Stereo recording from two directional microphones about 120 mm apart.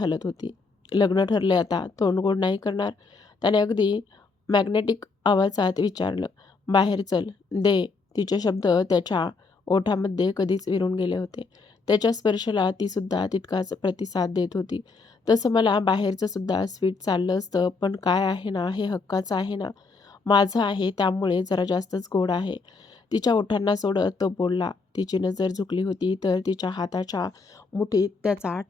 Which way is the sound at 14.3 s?
35° left (ahead or behind).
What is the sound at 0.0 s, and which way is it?
Speech, 35° left (ahead or behind).